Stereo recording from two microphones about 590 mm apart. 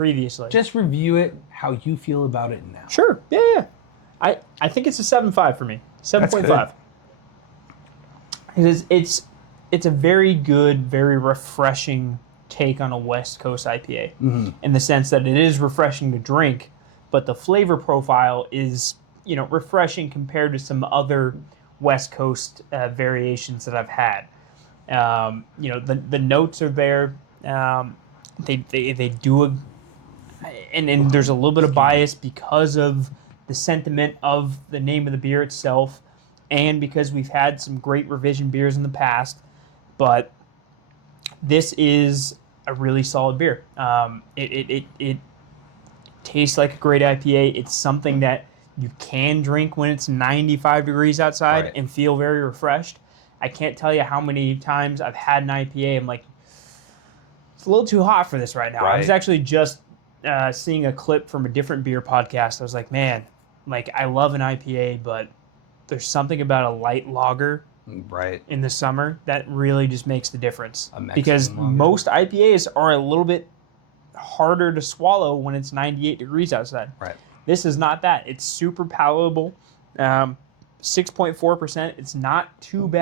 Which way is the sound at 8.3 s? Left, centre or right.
Right.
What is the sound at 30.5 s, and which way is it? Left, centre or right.
Speech, right.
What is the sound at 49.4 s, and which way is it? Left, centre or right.
Speech, right.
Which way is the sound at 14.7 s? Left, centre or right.
Right.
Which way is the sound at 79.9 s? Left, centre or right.
Right.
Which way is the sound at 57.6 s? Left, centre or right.
Right.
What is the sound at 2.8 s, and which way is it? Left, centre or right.
Speech, right.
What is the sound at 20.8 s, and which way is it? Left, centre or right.
Speech, right.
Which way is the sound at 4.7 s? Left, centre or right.
Right.